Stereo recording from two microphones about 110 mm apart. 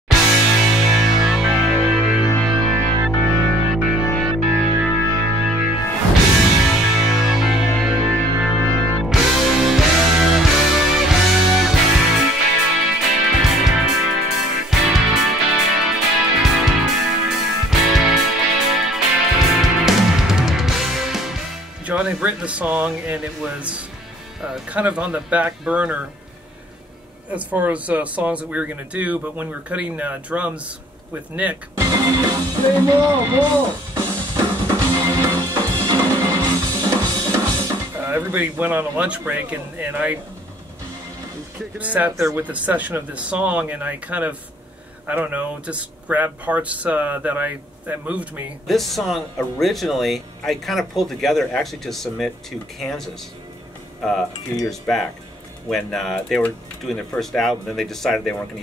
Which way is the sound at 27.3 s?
15° right (ahead or behind).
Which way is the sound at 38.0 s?
15° right (ahead or behind).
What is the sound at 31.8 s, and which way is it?
Music, 35° right (ahead or behind).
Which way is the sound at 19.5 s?
5° right (ahead or behind).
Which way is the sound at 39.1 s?
15° right (ahead or behind).